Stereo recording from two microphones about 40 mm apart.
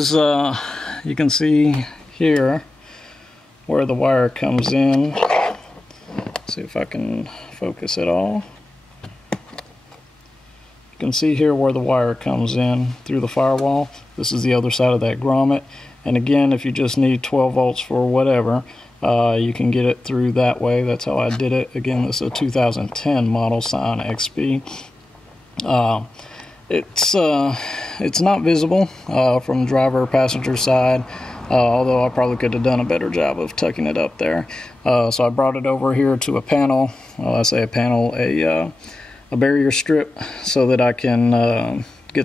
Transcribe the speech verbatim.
Uh, you can see here where the wire comes in. Let's see if I can focus it all. You can see here where the wire comes in through the firewall. This is the other side of that grommet. And again, if you just need twelve volts for whatever, uh, you can get it through that way. That's how I did it. Again, this is a two thousand ten model Scion X P. Uh, It's uh, it's not visible uh, from driver or passenger side, uh, although I probably could have done a better job of tucking it up there. Uh, so I brought it over here to a panel. Well, I say a panel, a uh, a barrier strip, so that I can uh, get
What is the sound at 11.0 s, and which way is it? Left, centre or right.
Speech, centre.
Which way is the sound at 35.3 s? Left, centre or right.
Left.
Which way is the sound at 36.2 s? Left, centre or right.
Centre.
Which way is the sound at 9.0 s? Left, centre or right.
Centre.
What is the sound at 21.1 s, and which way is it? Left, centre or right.
Speech, centre.